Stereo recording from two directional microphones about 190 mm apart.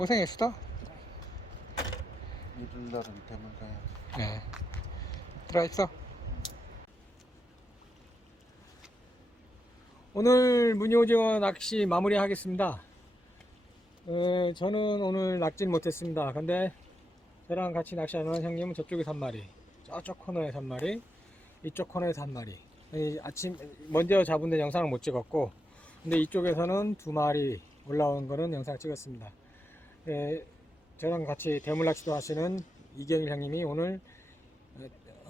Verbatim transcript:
고생했어. 일요일날은 대만 가야지. 네. 들어가 있어. 오늘 무늬오징어 낚시 마무리 하겠습니다. 어, 저는 오늘 낚질 못했습니다. 근데 저랑 같이 낚시하는 형님은 저쪽에서 한 마리, 저쪽 코너에서 한 마리, 이쪽 코너에서 한 마리. 아침 먼저 잡은 데 영상을 못 찍었고, 근데 이쪽에서는 두 마리 올라온 거는 영상 찍었습니다. 에, 저랑 같이 대물낚시도 하시는 이경일 형님이 오늘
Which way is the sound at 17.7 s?
10° left (ahead or behind).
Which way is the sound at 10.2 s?
15° left (ahead or behind).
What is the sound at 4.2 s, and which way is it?
Speech, 20° left (ahead or behind).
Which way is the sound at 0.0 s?
20° left (ahead or behind).